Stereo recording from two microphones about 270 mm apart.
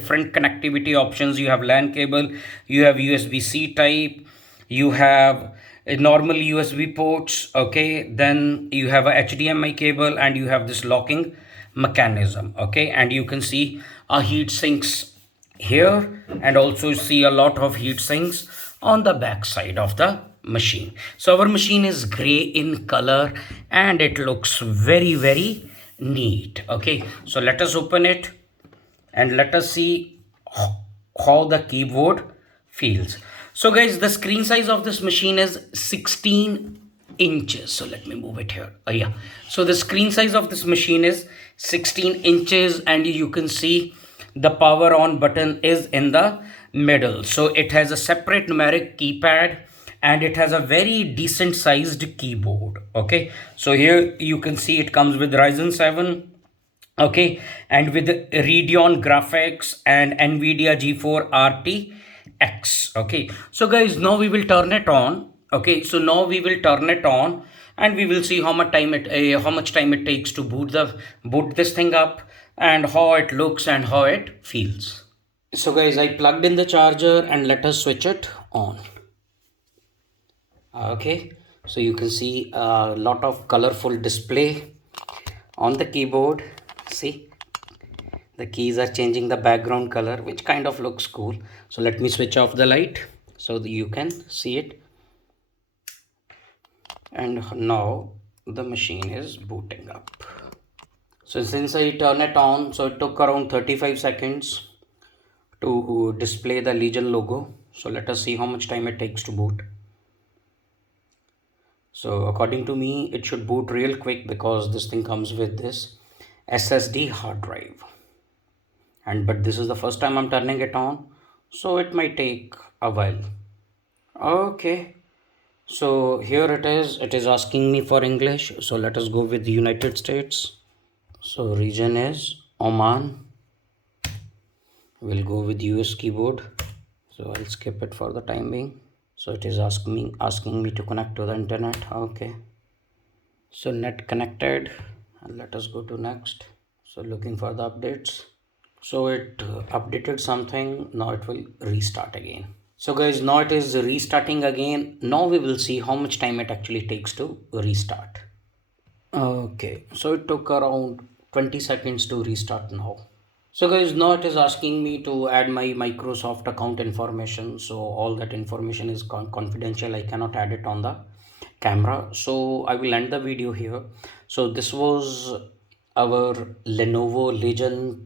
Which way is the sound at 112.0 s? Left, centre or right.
Centre.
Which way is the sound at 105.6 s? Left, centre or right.
Centre.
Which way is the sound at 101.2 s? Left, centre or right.
Centre.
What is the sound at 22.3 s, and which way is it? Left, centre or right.
Speech, centre.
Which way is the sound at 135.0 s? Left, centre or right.
Centre.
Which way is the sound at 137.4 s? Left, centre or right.
Centre.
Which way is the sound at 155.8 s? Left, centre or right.
Centre.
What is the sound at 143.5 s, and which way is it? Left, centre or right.
Speech, centre.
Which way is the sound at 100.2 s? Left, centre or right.
Centre.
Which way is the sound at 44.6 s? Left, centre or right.
Centre.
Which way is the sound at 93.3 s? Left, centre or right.
Centre.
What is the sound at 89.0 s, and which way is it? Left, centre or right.
Speech, centre.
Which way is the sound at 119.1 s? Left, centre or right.
Centre.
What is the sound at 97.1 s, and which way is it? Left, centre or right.
Speech, centre.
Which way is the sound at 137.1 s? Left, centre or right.
Centre.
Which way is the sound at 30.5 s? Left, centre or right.
Centre.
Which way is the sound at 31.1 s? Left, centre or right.
Centre.